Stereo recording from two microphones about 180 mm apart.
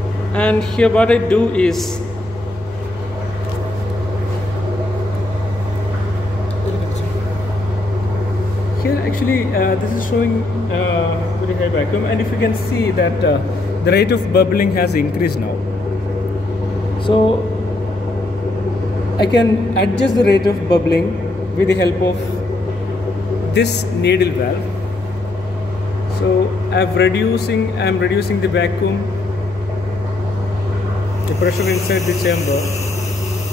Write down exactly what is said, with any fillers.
And here what I do is here actually uh, this is showing uh, very high vacuum, and if you can see that uh, the rate of bubbling has increased now. So I can adjust the rate of bubbling with the help of this needle valve. So I'm reducing I'm reducing the vacuum, the pressure inside the chamber.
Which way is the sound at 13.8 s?
65° left (ahead or behind).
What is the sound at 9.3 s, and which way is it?
Speech, 55° left (ahead or behind).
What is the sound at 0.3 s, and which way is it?
A man's voice, 5° left (ahead or behind).